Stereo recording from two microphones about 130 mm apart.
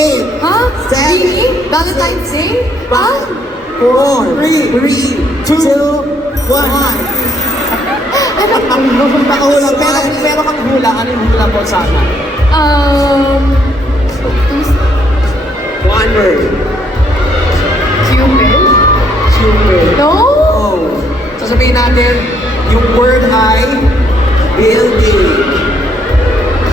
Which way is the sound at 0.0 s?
25° left (ahead or behind).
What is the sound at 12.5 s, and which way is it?
A woman's voice, 30° left (ahead or behind).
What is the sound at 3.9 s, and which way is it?
A woman's voice, 25° left (ahead or behind).